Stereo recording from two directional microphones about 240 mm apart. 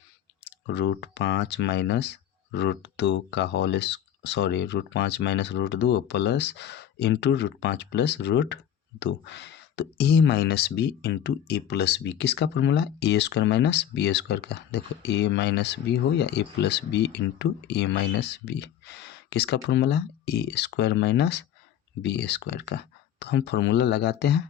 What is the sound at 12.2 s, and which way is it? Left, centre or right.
Speech, left.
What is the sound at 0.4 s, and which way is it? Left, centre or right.
Speech, left.